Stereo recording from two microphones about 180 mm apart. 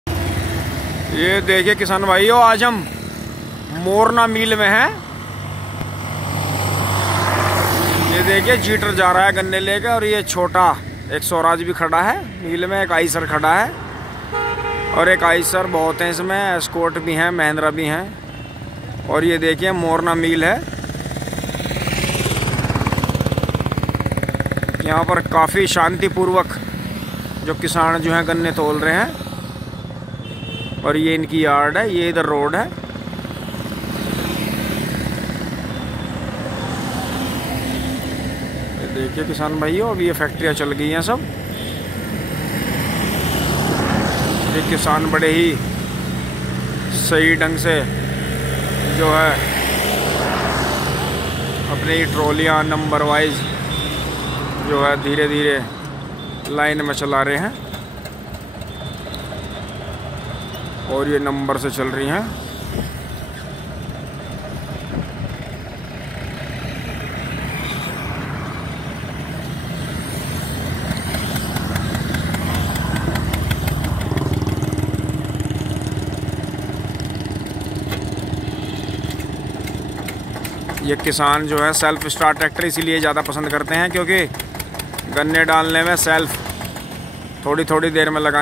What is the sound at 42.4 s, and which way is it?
Vehicle, 50° left (ahead or behind).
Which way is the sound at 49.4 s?
50° left (ahead or behind).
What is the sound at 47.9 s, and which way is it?
Vehicle, 85° left.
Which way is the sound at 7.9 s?
35° right (ahead or behind).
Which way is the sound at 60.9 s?
Centre (ahead or behind).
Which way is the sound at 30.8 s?
Centre (ahead or behind).